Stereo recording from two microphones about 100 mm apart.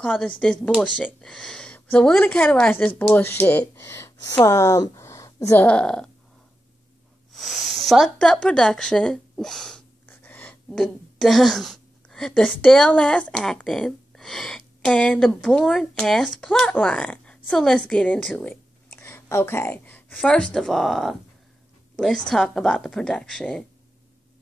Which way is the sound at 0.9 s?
5° right (ahead or behind).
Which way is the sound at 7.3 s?
Centre (ahead or behind).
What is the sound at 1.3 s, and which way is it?
Speech, 10° left (ahead or behind).